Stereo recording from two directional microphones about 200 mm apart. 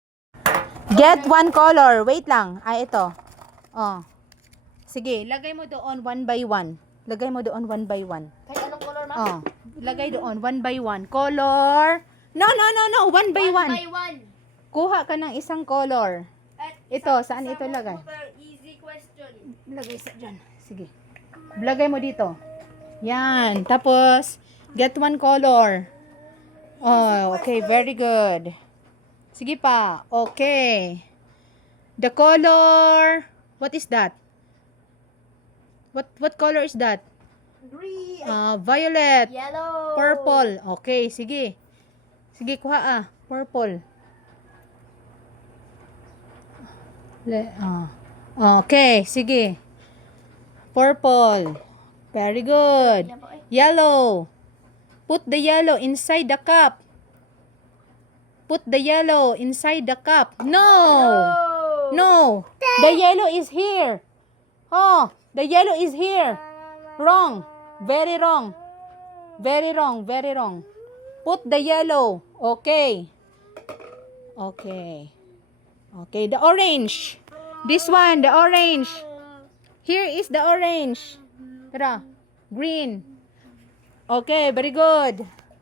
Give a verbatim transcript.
Get one color. Wait lang. Ay, ito. Oh. Sige, lagay mo doon one by one. Lagay mo doon one by one. Kahit anong color, ma'am? Oh. Lagay doon one by one. Color. No, no, no, no. One by one. One by one. Kuha ka ng isang color. At ito, sa, saan ito lagay? Easy question. Lagay sa dyan. Sige. Lagay mo dito. Yan. Tapos, get one color. Oh, okay. Very good. Sige pa. Okay. The color. What is that? What what color is that? Green. Uh, violet. Yellow. Purple. Okay, sige. Sige, kuha ah. Purple. Le uh. Okay, sige. Purple. Very good. Yellow. Put the yellow inside the cup. Put the yellow inside the cup. No. No. No. The yellow is here. Oh. The yellow is here. Wrong. Very wrong. Very wrong. Very wrong. Put the yellow. Okay. Okay. Okay. The orange. This one. The orange. Here is the orange. Tara. Green. Okay. Very good.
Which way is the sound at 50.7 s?
35° left (ahead or behind).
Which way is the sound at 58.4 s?
75° left (ahead or behind).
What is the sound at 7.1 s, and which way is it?
A woman's voice, 25° left (ahead or behind).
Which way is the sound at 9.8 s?
25° right (ahead or behind).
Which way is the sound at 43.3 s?
40° left (ahead or behind).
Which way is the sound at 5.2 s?
40° right (ahead or behind).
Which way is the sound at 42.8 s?
55° left (ahead or behind).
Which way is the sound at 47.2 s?
50° left (ahead or behind).